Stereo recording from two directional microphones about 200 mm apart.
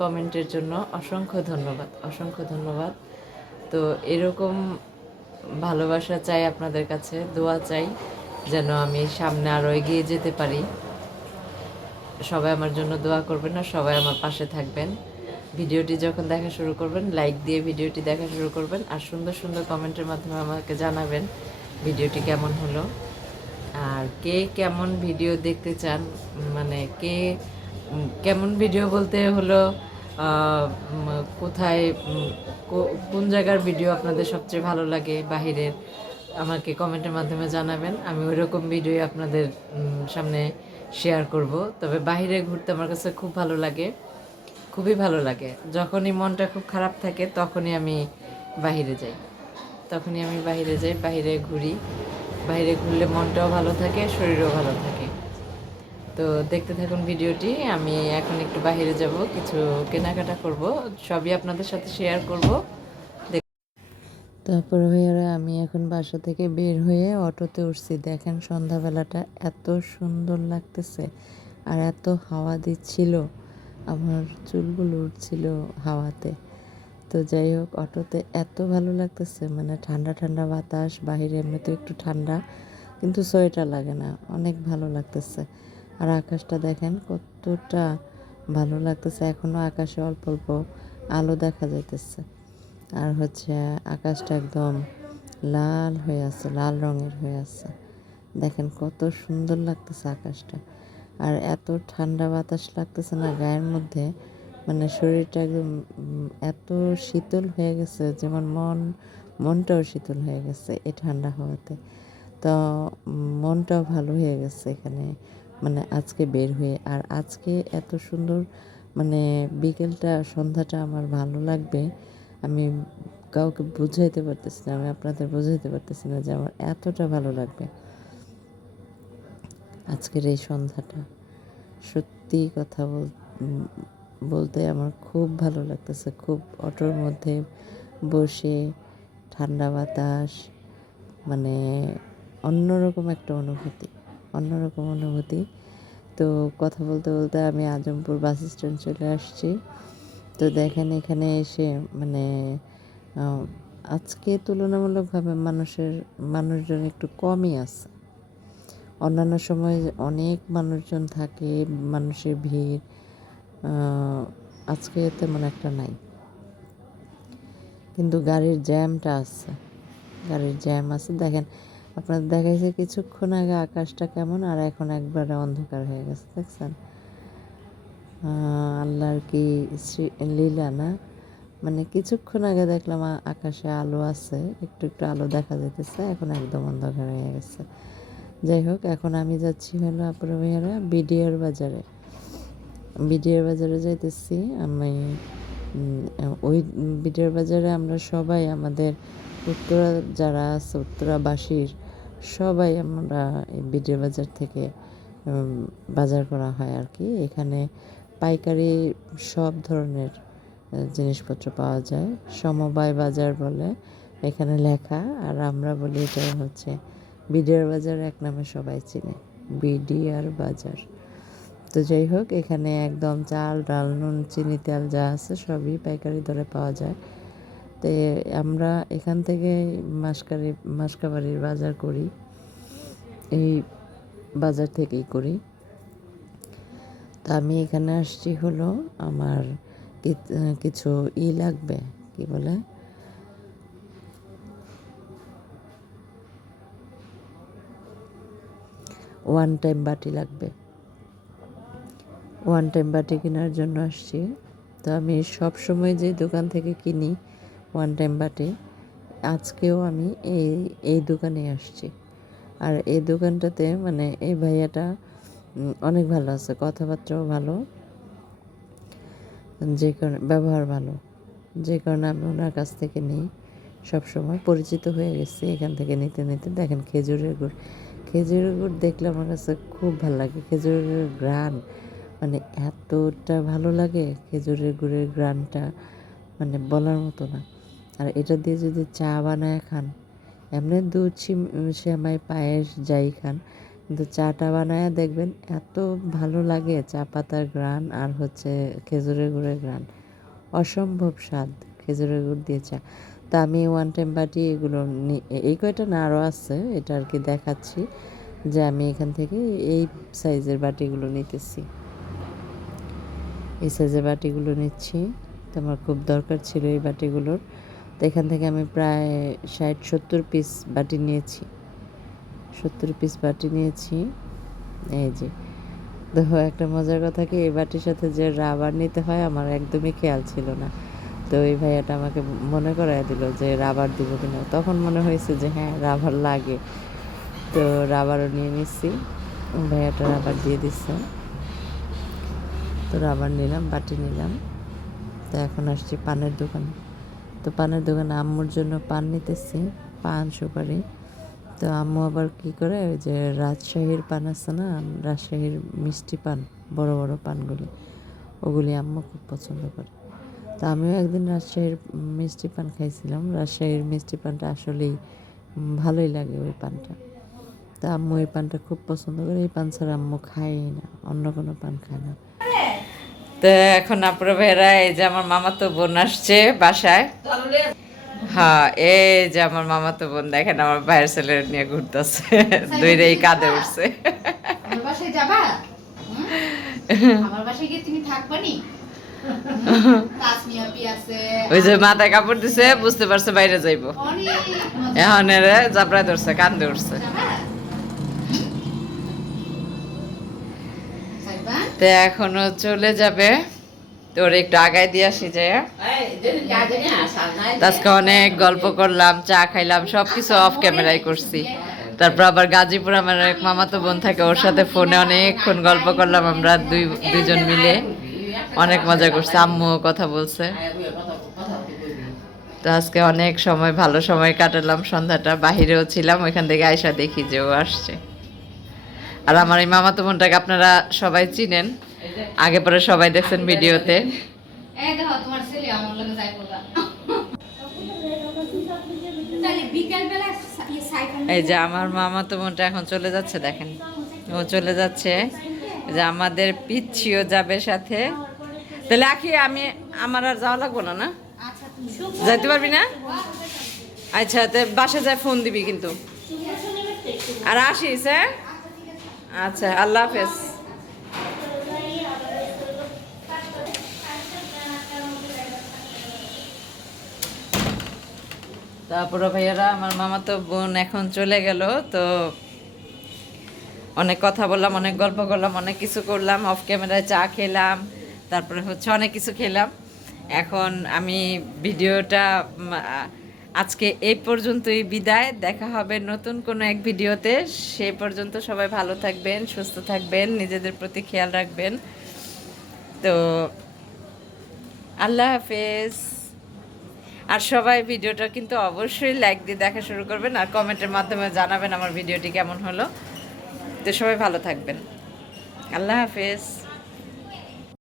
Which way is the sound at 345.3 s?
15° left (ahead or behind).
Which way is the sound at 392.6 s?
5° right (ahead or behind).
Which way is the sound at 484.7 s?
Centre (ahead or behind).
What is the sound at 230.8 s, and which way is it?
A woman's voice, 15° left (ahead or behind).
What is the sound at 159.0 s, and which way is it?
Speech, 15° left (ahead or behind).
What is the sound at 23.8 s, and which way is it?
A woman's voice, centre (ahead or behind).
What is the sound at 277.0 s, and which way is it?
A woman's voice, 15° left (ahead or behind).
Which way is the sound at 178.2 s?
15° left (ahead or behind).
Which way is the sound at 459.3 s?
5° right (ahead or behind).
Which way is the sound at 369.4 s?
15° left (ahead or behind).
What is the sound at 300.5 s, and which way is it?
A woman's voice, 15° left (ahead or behind).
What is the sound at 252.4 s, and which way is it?
A woman's voice, 10° left (ahead or behind).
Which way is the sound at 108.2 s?
15° left (ahead or behind).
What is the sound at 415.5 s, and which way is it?
Speech, centre (ahead or behind).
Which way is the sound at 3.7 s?
Centre (ahead or behind).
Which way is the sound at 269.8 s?
20° left (ahead or behind).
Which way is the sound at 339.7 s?
15° left (ahead or behind).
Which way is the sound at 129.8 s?
25° left (ahead or behind).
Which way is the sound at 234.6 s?
15° left (ahead or behind).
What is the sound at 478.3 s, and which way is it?
Speech, centre (ahead or behind).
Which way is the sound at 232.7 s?
10° left (ahead or behind).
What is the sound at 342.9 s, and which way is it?
Speech, 15° left (ahead or behind).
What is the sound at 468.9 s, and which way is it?
Speech, 5° right (ahead or behind).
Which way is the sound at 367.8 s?
15° left (ahead or behind).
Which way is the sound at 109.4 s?
15° left (ahead or behind).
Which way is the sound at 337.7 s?
15° left (ahead or behind).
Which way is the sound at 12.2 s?
Centre (ahead or behind).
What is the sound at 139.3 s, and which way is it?
Speech, 20° left (ahead or behind).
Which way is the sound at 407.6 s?
Centre (ahead or behind).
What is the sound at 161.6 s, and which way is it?
A woman's voice, 20° left (ahead or behind).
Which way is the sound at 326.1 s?
20° left (ahead or behind).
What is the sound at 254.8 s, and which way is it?
A woman's voice, 15° left (ahead or behind).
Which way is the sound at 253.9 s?
15° left (ahead or behind).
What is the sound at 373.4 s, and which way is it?
Speech, centre (ahead or behind).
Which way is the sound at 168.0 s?
20° left (ahead or behind).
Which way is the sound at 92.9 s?
20° left (ahead or behind).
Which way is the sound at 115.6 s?
20° left (ahead or behind).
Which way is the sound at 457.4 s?
10° right (ahead or behind).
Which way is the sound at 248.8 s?
15° left (ahead or behind).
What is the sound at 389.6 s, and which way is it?
Speech, centre (ahead or behind).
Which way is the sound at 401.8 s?
Centre (ahead or behind).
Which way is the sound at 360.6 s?
15° left (ahead or behind).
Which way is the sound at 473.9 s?
15° right (ahead or behind).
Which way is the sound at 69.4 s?
15° left (ahead or behind).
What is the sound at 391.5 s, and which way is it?
Speech, 5° right (ahead or behind).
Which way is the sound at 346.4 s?
10° left (ahead or behind).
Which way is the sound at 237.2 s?
15° left (ahead or behind).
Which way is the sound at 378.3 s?
Centre (ahead or behind).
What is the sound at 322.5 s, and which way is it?
A woman's voice, 15° left (ahead or behind).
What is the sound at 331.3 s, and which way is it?
Speech, 15° left (ahead or behind).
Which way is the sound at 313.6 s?
20° left (ahead or behind).